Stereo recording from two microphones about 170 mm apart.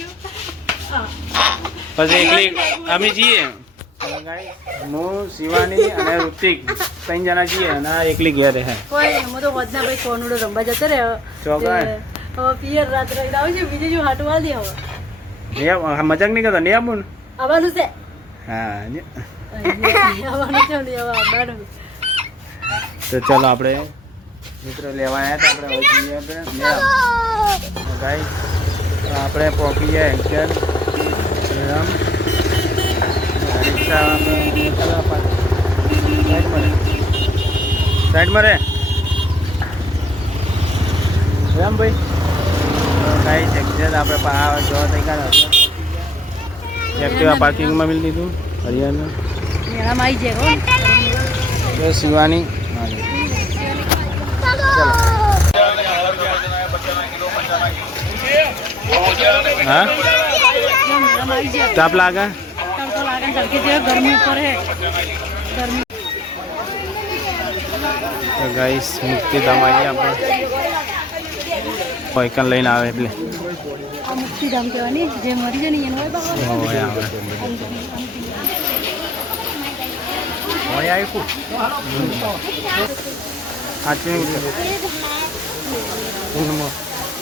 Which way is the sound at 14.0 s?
5° right (ahead or behind).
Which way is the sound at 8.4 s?
25° right (ahead or behind).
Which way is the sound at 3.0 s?
50° right (ahead or behind).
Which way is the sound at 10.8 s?
25° right (ahead or behind).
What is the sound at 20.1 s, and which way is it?
Speech, centre (ahead or behind).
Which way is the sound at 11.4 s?
5° right (ahead or behind).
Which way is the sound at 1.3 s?
10° right (ahead or behind).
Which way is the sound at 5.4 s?
20° right (ahead or behind).